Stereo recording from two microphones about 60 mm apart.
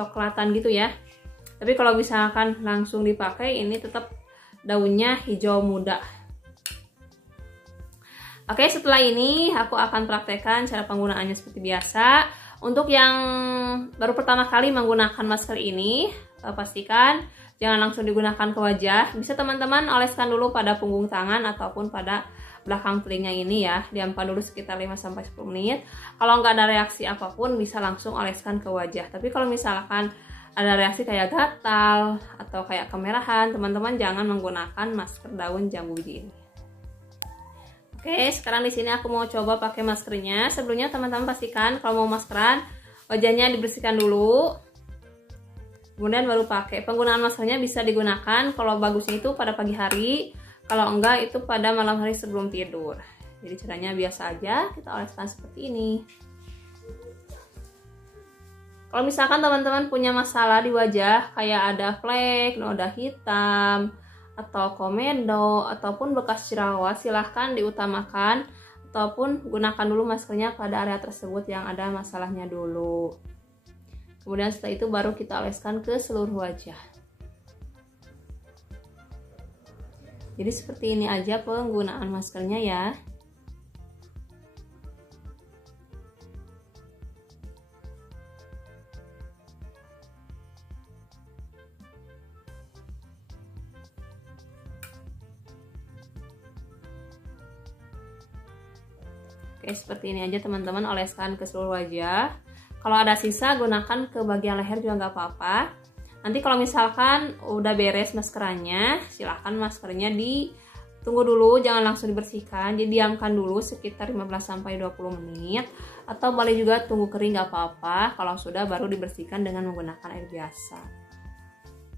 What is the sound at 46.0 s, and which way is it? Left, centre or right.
A woman's voice, left.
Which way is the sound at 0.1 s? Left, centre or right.
Left.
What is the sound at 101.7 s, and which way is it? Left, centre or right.
Speech, left.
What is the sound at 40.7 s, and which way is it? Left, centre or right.
A woman's voice, left.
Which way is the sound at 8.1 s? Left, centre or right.
Left.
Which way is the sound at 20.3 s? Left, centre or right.
Left.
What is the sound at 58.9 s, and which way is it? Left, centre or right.
Speech, left.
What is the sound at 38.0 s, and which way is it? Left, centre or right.
Speech, left.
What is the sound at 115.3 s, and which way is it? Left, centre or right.
Speech, left.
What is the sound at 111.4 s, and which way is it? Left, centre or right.
Speech, left.